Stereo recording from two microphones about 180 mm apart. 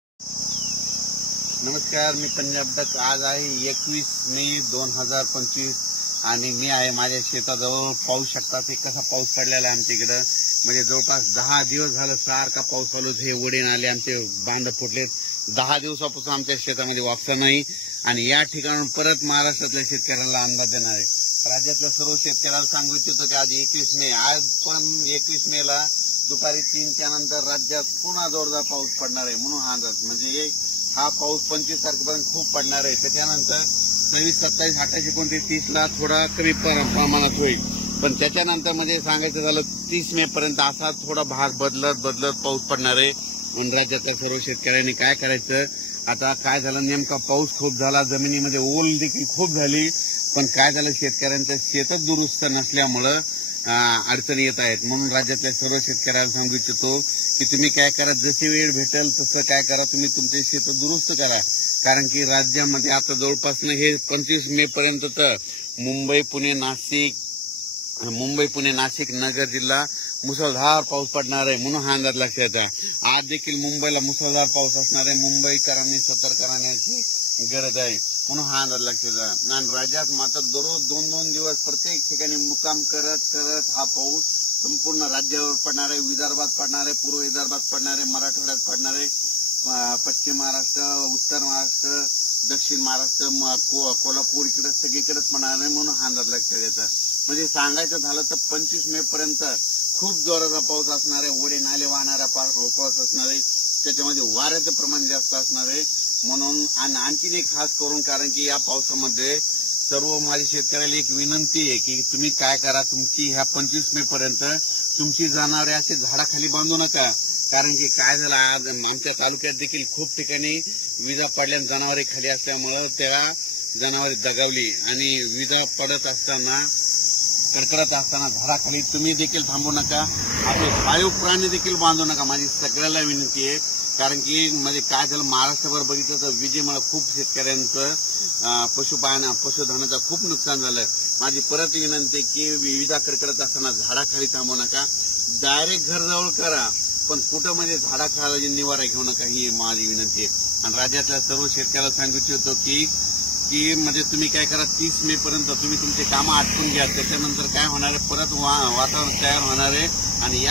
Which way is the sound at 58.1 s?
60° right (ahead or behind).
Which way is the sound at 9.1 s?
60° right (ahead or behind).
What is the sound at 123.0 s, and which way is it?
Speech, 60° right (ahead or behind).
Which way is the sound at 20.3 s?
55° right (ahead or behind).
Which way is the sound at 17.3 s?
65° right (ahead or behind).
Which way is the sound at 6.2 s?
40° right (ahead or behind).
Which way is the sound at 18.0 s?
80° right.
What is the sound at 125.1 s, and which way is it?
Speech, 75° right (ahead or behind).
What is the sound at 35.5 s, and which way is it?
Speech, 90° right.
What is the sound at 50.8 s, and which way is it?
Speech, 60° right (ahead or behind).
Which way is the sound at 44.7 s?
65° right (ahead or behind).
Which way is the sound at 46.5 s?
80° right.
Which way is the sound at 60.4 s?
60° right (ahead or behind).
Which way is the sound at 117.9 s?
70° right (ahead or behind).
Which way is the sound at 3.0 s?
35° right (ahead or behind).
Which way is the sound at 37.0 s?
45° right (ahead or behind).